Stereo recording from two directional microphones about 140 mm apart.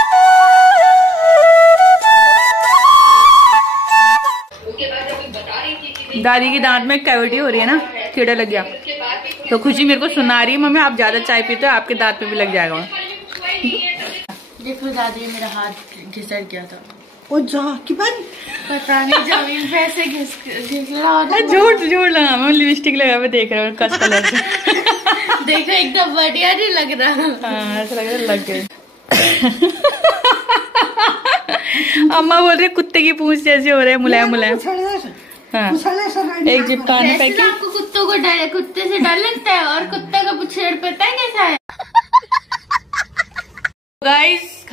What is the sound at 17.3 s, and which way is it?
A woman's voice, 10° right (ahead or behind).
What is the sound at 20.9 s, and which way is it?
A woman's voice, 30° right (ahead or behind).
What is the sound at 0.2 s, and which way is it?
Flute, 5° left (ahead or behind).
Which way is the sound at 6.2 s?
10° right (ahead or behind).